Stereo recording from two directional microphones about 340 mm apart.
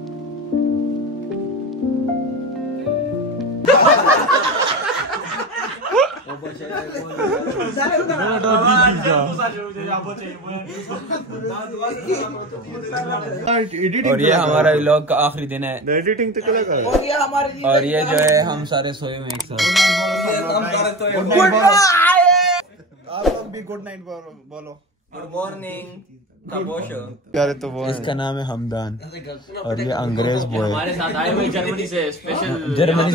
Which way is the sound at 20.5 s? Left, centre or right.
Left.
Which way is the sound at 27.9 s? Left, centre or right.
Centre.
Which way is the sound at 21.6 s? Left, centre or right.
Centre.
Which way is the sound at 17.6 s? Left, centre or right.
Centre.